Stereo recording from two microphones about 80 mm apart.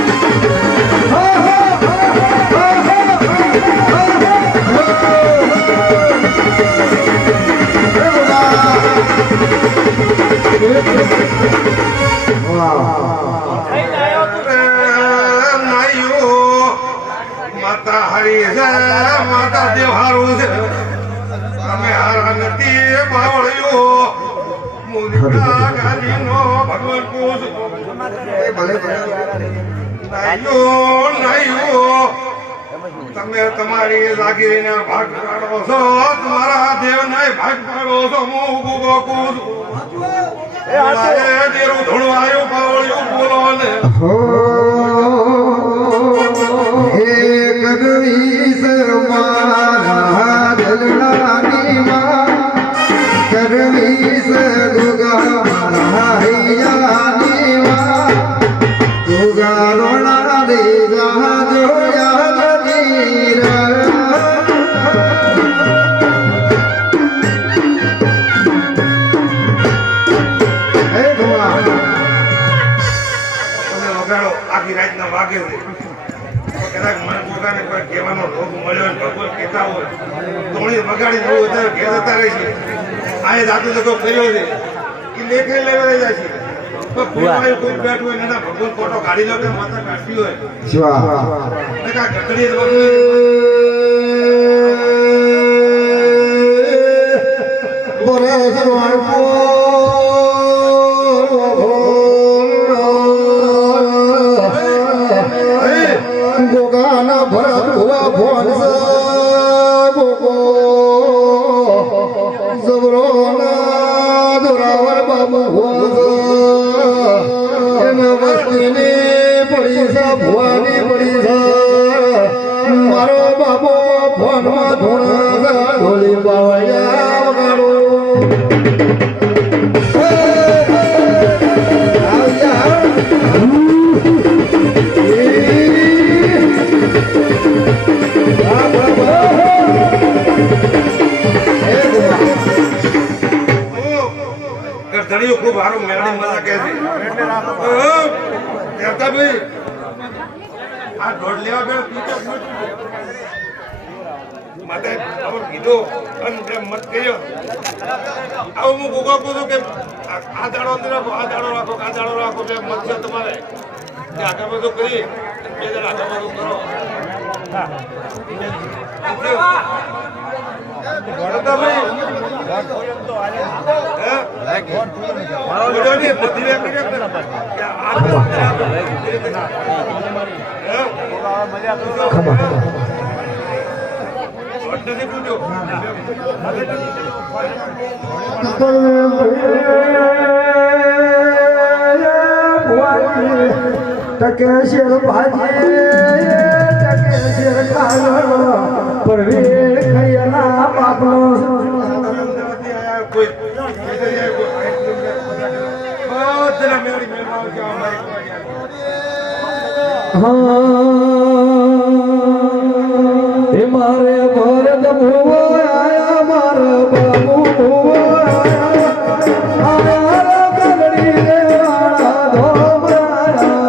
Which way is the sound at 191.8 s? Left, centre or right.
Left.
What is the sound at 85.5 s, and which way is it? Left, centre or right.
A man's voice, left.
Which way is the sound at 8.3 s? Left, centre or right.
Centre.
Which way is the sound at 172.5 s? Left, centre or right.
Centre.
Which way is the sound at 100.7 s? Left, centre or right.
Left.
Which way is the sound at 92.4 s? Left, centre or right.
Left.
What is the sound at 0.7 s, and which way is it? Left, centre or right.
Music, centre.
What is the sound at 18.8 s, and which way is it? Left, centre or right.
Music, left.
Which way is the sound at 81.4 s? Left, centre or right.
Centre.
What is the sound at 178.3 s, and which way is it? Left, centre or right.
Speech, left.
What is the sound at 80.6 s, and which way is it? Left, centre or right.
A man's voice, left.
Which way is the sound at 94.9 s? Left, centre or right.
Left.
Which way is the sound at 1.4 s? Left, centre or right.
Left.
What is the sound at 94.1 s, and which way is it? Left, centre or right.
Howl, left.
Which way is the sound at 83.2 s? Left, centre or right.
Left.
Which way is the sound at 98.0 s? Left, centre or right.
Left.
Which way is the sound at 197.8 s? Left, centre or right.
Centre.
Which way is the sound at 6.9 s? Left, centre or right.
Left.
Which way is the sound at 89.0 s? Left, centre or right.
Left.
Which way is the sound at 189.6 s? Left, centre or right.
Left.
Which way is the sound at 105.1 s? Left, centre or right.
Left.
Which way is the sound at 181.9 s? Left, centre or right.
Left.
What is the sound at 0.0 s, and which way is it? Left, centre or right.
Music, left.